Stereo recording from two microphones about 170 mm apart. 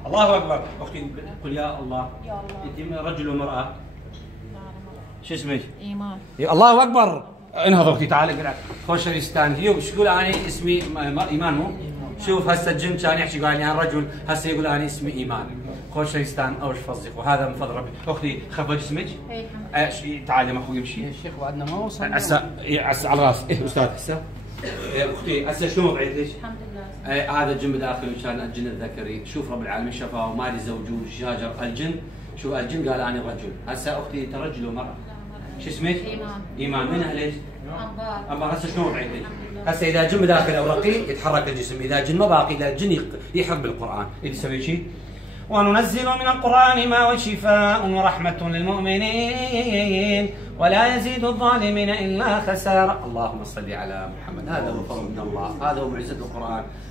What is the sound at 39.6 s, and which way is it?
A man's voice, 10° right (ahead or behind).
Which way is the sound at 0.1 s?
Centre (ahead or behind).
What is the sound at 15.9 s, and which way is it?
A man's voice, 15° right (ahead or behind).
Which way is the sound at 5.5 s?
Centre (ahead or behind).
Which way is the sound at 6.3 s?
15° right (ahead or behind).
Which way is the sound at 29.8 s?
5° right (ahead or behind).